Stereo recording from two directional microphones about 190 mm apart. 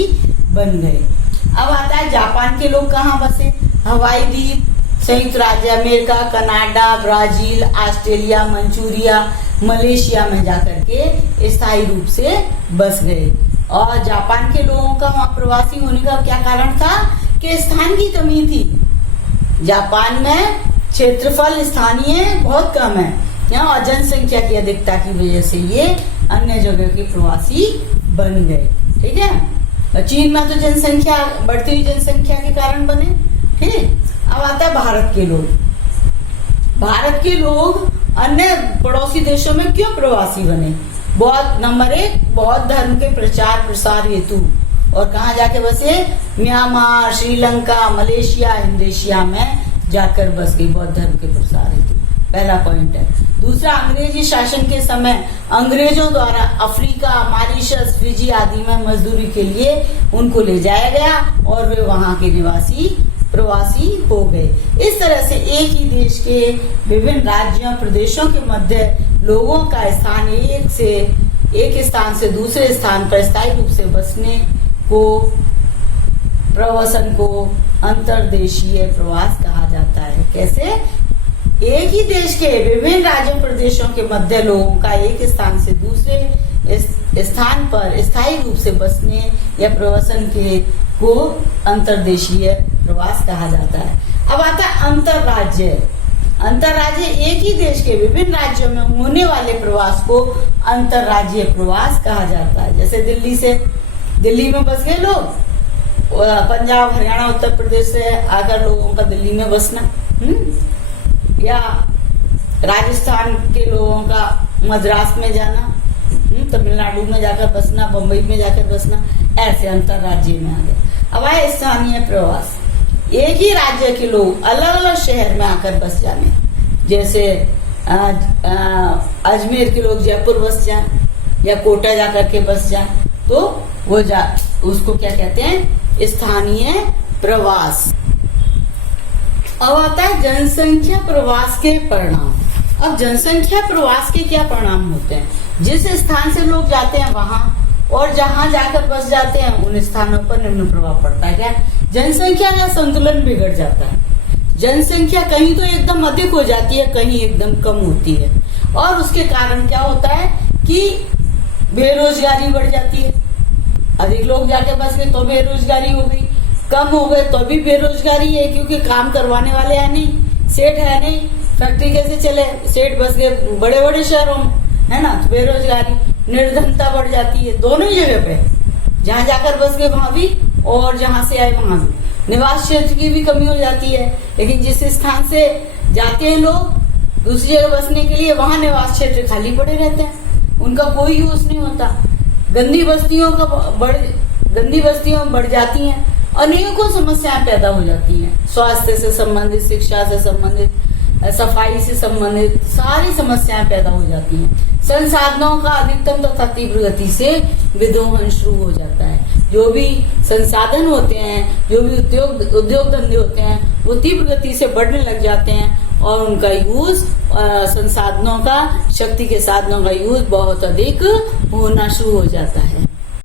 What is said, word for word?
बन गए। अब आता है जापान के लोग कहाँ बसे। हवाई द्वीप, संयुक्त राज्य America, Canada, Brazil, Australia, Manchuria, Malaysia में जाकर के स्थायी रूप से बस गए। और जापान के लोगों का वहां प्रवासी होने का क्या कारण था कि स्थान की कमी थी। जापान में क्षेत्रफल स्थानीय बहुत कम है और जनसंख्या की अधिकता की वजह से ये अन्य जगह के प्रवासी बन गए। ठीक है, चीन में तो जनसंख्या बढ़ती हुई जनसंख्या के कारण बने। ठीक, अब आता है भारत के लोग। भारत के लोग अन्य पड़ोसी देशों में क्यों प्रवासी बने। बौद्ध नंबर एक, बौद्ध धर्म के प्रचार प्रसार हेतु। और कहाँ जाके बसे, म्यांमार, श्रीलंका, मलेशिया, इंडोनेशिया में जाकर बस गई बौद्ध धर्म के प्रसार हेतु। पहला पॉइंट है। दूसरा, अंग्रेजी शासन के समय अंग्रेजों द्वारा अफ्रीका, मॉरिशस, फिजी आदि में मजदूरी के लिए उनको ले जाया गया और वे वहां के निवासी प्रवासी हो गए। इस तरह से एक ही देश के विभिन्न राज्यों प्रदेशों के मध्य लोगों का स्थान एक से एक स्थान से दूसरे स्थान पर स्थायी रूप से बसने को, प्रवासन को अंतर्देशीय प्रवास कहा जाता है। कैसे, एक ही देश के विभिन्न राज्यों प्रदेशों के मध्य लोगों का एक स्थान से दूसरे स्थान पर स्थायी रूप से बसने या प्रवासन के को अंतर्देशीय प्रवास कहा जाता है। अब आता है अंतरराज्य। अंतरराज्य एक ही देश के विभिन्न राज्यों में होने वाले प्रवास को अंतरराज्यीय प्रवास कहा जाता है। जैसे दिल्ली से दिल्ली में बस गए लोग, पंजाब, हरियाणा, उत्तर प्रदेश से आकर लोगों का दिल्ली में बसना, हम्म या राजस्थान के लोगों का मद्रास में जाना, तमिलनाडु में जाकर बसना, बंबई में जाकर बसना, ऐसे अंतरराज्य में आ गए। अब आए स्थानीय प्रवास। एक ही राज्य के लोग अलग अलग शहर में आकर बस जाने। जैसे आ, आ, अजमेर के लोग जयपुर बस जाएं या कोटा जाकर के बस जाएं, तो वो जा उसको क्या कहते हैं, स्थानीय प्रवास। अब आता है जनसंख्या प्रवास के परिणाम। अब जनसंख्या प्रवास के क्या परिणाम होते हैं। जिस स्थान से लोग जाते हैं वहां और जहां जाकर बस जाते हैं उन स्थानों पर निम्न प्रभाव पड़ता है। क्या, जनसंख्या का संतुलन बिगड़ जाता है। जनसंख्या कहीं तो एकदम अधिक हो जाती है, कहीं एकदम कम होती है। और उसके कारण क्या होता है कि बेरोजगारी बढ़ जाती है। अधिक लोग जाके बस गए तो बेरोजगारी हो गई, कम हो गए तो भी बेरोजगारी है, क्योंकि काम करवाने वाले है नहीं, सेठ है नहीं, फैक्ट्री कैसे चले, सेठ बस गए बड़े बड़े शहरों में, है ना, तो बेरोजगारी, निर्धनता बढ़ जाती है दोनों ही जगह पे। जहां जाकर बस गए वहां भी और जहां से आए वहां भी। निवास क्षेत्र की भी कमी हो जाती है, लेकिन जिस स्थान से जाते हैं लोग दूसरी जगह बसने के लिए, वहां निवास क्षेत्र खाली पड़े रहते हैं, उनका कोई यूज नहीं होता। गंदी बस्तियों का बढ़ गंदी बस्तियों बढ़ जाती हैं, अनेकों समस्याएं पैदा हो जाती हैं। स्वास्थ्य से संबंधित, शिक्षा से संबंधित, सफाई से संबंधित सारी समस्याएं पैदा हो जाती हैं। संसाधनों का अधिकतम तथा तीव्र गति से विध्वंस शुरू हो जाता है। जो भी संसाधन होते हैं, जो भी उद्योग उद्योग धंधे होते हैं, वो तीव्र गति से बढ़ने लग जाते हैं और उनका यूज, संसाधनों का, शक्ति के साधनों का यूज बहुत अधिक होना शुरू हो जाता है।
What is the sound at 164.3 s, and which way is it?
Speech, 30° left (ahead or behind).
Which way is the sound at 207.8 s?
30° left (ahead or behind).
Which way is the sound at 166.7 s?
30° left (ahead or behind).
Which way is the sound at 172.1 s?
30° left (ahead or behind).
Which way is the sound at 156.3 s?
30° left (ahead or behind).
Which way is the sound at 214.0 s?
30° left (ahead or behind).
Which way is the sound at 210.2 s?
30° left (ahead or behind).